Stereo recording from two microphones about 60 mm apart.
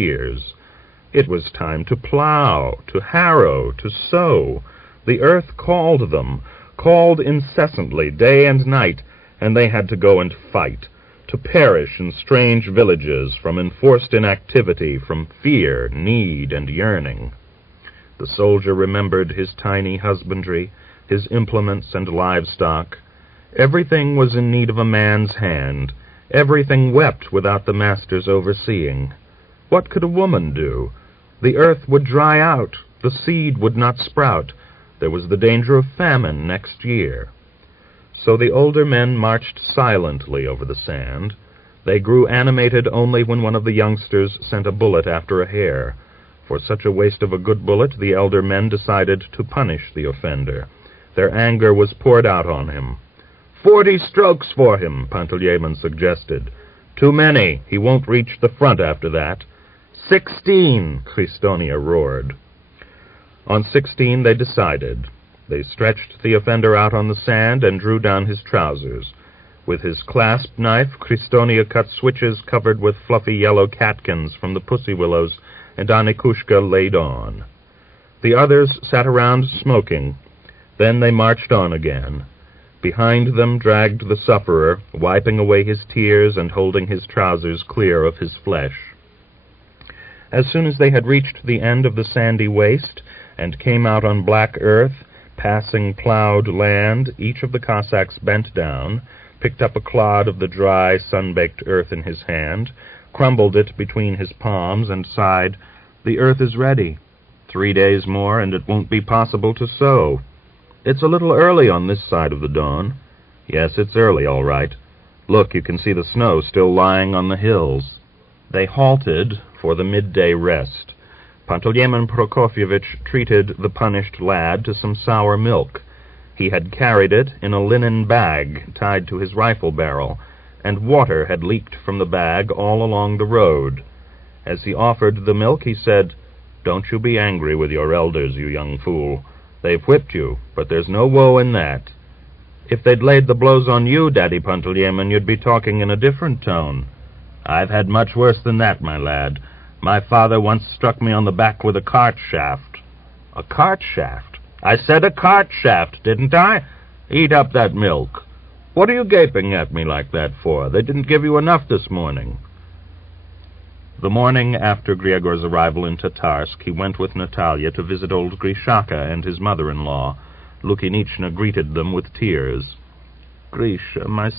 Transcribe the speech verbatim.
years. It was time to plow, to harrow, to sow. The earth called them, called incessantly, day and night, and they had to go and fight, to perish in strange villages, from enforced inactivity, from fear, need, and yearning. The soldier remembered his tiny husbandry, his implements and livestock. Everything was in need of a man's hand. Everything wept without the master's overseeing. What could a woman do? The earth would dry out, the seed would not sprout. There was the danger of famine next year. So the older men marched silently over the sand. They grew animated only when one of the youngsters sent a bullet after a hare. For such a waste of a good bullet, the elder men decided to punish the offender. Their anger was poured out on him. Forty strokes for him, Panteleimon suggested. Too many. He won't reach the front after that. Sixteen, Christonia roared. On sixteen they decided. They stretched the offender out on the sand and drew down his trousers. With his clasp knife, Christonia cut switches covered with fluffy yellow catkins from the pussy willows, and Anikushka laid on. The others sat around smoking. Then they marched on again. Behind them dragged the sufferer, wiping away his tears and holding his trousers clear of his flesh. As soon as they had reached the end of the sandy waste, and came out on black earth, passing plowed land, each of the Cossacks bent down, picked up a clod of the dry, sun-baked earth in his hand, crumbled it between his palms, and sighed, "The earth is ready. Three days more, and it won't be possible to sow. It's a little early on this side of the dawn. Yes, it's early, all right. Look, you can see the snow still lying on the hills." They halted for the midday rest. Panteleimon Prokofyevitch treated the punished lad to some sour milk. He had carried it in a linen bag tied to his rifle barrel, and water had leaked from the bag all along the road. As he offered the milk, he said, "Don't you be angry with your elders, you young fool. They've whipped you, but there's no woe in that. If they'd laid the blows on you, Daddy Panteleimon, you'd be talking in a different tone. I've had much worse than that, my lad. My father once struck me on the back with a cart shaft." "A cart shaft? I said a cart shaft, didn't I? Eat up that milk. What are you gaping at me like that for? They didn't give you enough this morning." The morning after Gregor's arrival in Tatarsk, he went with Natalia to visit old Grishaka and his mother-in-law. Lukinichna greeted them with tears. "Grisha, my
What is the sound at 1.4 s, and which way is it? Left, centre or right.
Speech, right.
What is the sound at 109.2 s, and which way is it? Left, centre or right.
Speech, right.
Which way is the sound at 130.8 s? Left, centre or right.
Right.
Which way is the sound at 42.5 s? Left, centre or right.
Right.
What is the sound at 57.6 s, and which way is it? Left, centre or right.
Speech, right.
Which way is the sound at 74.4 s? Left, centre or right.
Right.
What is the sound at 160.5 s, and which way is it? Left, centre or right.
Speech, right.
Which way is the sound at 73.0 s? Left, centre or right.
Right.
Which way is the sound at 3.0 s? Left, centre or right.
Right.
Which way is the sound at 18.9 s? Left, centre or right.
Right.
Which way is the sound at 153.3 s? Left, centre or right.
Right.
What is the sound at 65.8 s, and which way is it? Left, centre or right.
Speech, right.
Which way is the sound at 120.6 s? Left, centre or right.
Right.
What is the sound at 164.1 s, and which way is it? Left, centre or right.
Speech, right.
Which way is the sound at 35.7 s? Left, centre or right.
Right.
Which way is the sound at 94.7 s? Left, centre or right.
Right.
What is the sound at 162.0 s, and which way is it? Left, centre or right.
Speech, right.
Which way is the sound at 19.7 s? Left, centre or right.
Right.